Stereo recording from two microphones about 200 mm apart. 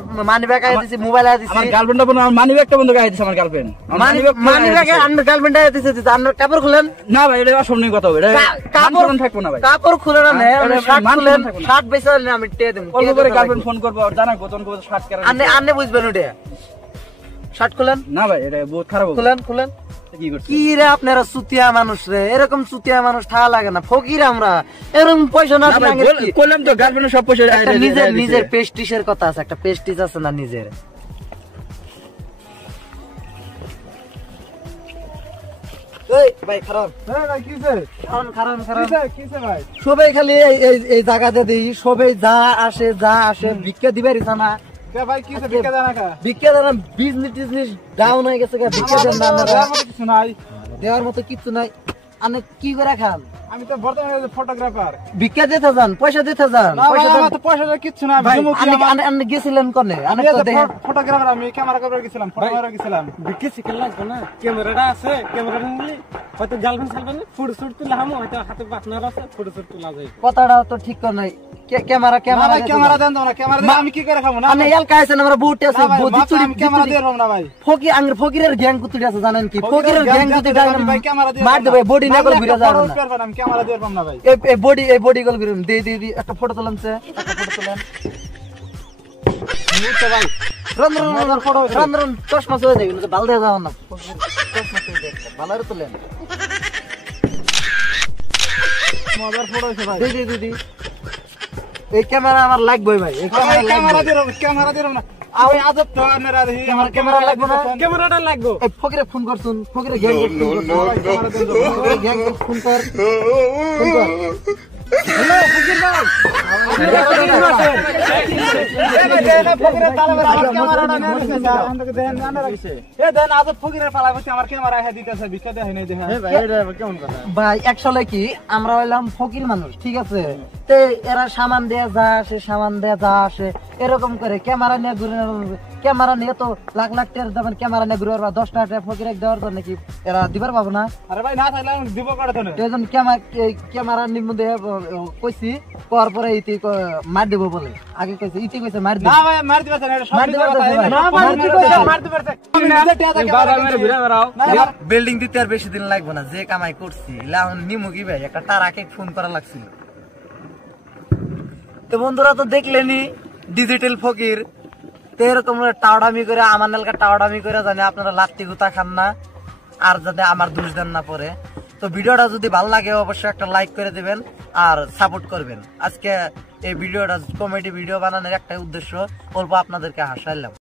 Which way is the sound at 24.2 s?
Centre (ahead or behind).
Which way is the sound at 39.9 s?
15° right (ahead or behind).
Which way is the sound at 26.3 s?
80° right.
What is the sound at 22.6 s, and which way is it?
A man's voice, 15° right (ahead or behind).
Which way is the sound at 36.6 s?
Centre (ahead or behind).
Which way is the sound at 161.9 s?
10° right (ahead or behind).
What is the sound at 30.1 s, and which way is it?
Speech, 25° right (ahead or behind).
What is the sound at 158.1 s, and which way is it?
A man's voice, 10° right (ahead or behind).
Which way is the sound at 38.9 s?
25° right (ahead or behind).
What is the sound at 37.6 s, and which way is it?
A man's voice, 10° right (ahead or behind).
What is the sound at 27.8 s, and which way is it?
Speech, 5° right (ahead or behind).